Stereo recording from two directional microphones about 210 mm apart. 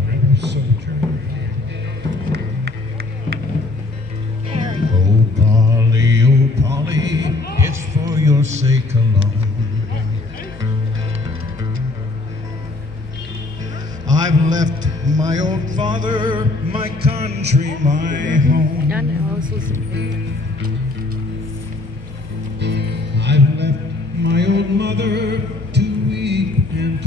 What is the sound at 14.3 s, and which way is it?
A man's voice, 35° right (ahead or behind).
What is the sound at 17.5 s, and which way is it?
A man's voice, 35° right (ahead or behind).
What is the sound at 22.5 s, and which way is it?
Music, 55° right (ahead or behind).